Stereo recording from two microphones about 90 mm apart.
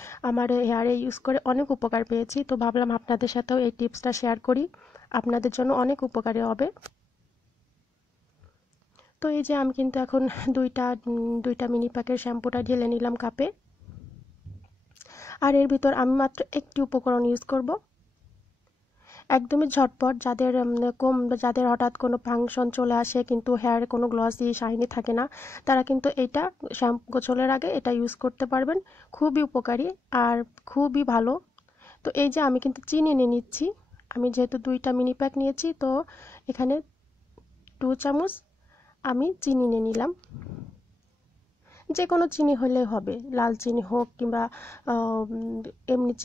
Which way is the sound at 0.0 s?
30° left (ahead or behind).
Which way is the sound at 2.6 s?
50° left (ahead or behind).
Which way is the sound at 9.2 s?
25° left (ahead or behind).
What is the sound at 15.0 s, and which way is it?
A woman's voice, 35° left (ahead or behind).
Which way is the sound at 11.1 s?
Centre (ahead or behind).